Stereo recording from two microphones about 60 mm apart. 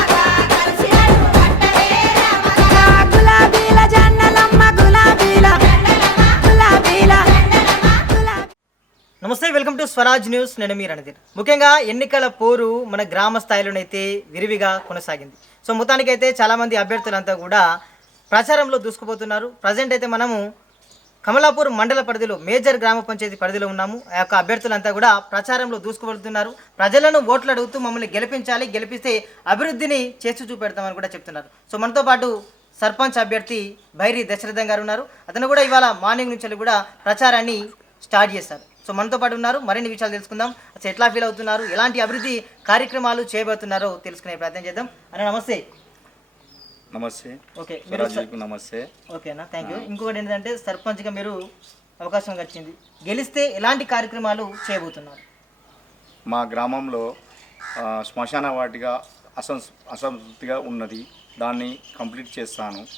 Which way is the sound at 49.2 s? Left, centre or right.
Centre.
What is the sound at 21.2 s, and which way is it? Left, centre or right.
Speech, centre.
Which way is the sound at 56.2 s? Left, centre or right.
Centre.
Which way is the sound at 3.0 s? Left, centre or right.
Centre.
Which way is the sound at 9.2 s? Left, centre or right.
Centre.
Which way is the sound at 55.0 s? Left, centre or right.
Left.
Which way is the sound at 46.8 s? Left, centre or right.
Centre.